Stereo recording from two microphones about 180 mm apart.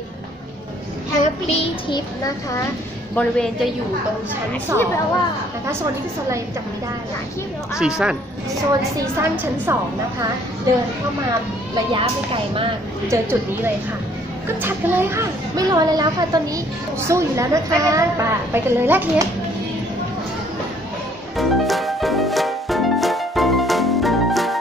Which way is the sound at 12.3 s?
30° right (ahead or behind).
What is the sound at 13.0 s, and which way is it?
A woman's voice, 15° right (ahead or behind).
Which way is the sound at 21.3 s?
Centre (ahead or behind).